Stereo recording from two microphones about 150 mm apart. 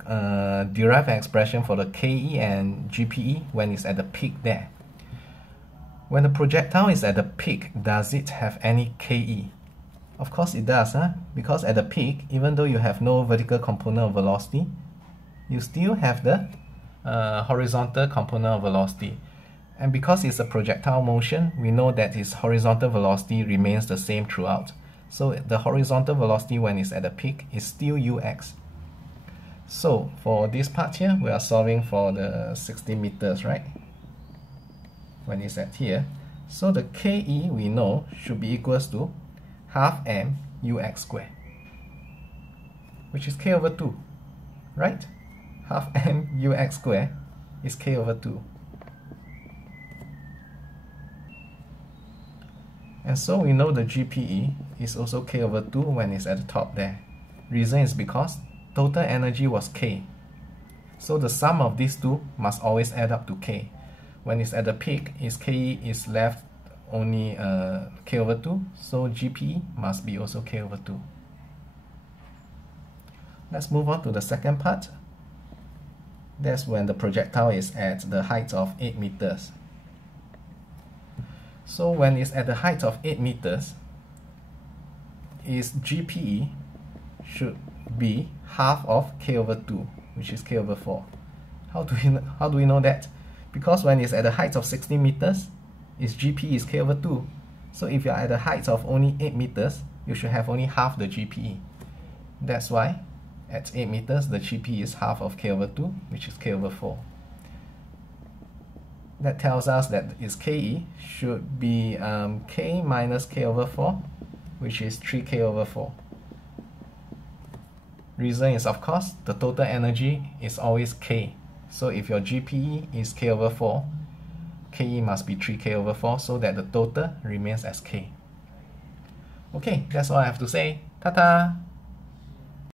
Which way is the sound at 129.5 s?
Centre (ahead or behind).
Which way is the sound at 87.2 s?
15° right (ahead or behind).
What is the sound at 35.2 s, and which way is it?
Speech, 15° right (ahead or behind).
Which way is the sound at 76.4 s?
20° right (ahead or behind).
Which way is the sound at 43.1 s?
15° right (ahead or behind).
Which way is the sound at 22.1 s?
10° right (ahead or behind).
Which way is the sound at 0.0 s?
15° right (ahead or behind).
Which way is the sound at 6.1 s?
15° right (ahead or behind).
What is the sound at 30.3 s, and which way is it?
Speech, centre (ahead or behind).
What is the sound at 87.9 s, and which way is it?
Speech, 15° right (ahead or behind).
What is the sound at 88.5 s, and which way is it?
Speech, 15° right (ahead or behind).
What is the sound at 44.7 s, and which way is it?
Speech, 10° right (ahead or behind).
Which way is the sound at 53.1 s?
15° right (ahead or behind).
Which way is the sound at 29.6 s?
20° right (ahead or behind).